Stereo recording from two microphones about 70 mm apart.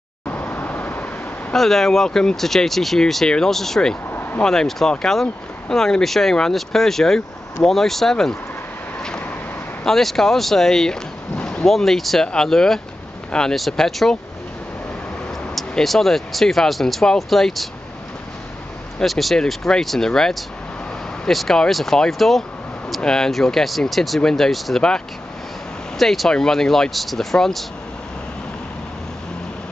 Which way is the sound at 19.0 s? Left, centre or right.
Centre.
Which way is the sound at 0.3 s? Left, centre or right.
Left.